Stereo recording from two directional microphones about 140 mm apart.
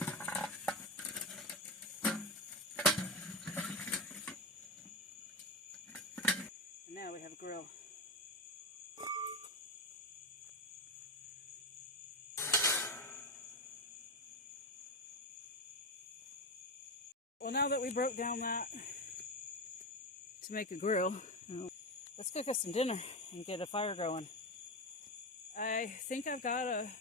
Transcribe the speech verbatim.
And now we have a grill. Well, now that we broke down that to make a grill, let's cook us some dinner and get a fire going. I think I've got a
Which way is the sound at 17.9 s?
90° left.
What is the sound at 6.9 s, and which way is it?
Cricket, 85° left.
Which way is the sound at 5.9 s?
10° left (ahead or behind).